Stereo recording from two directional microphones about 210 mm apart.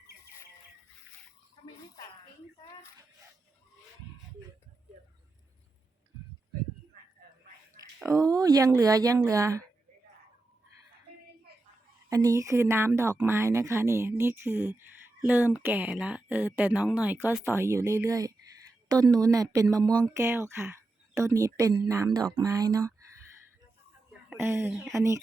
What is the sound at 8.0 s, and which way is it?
Speech, 15° right (ahead or behind).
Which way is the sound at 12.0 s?
15° right (ahead or behind).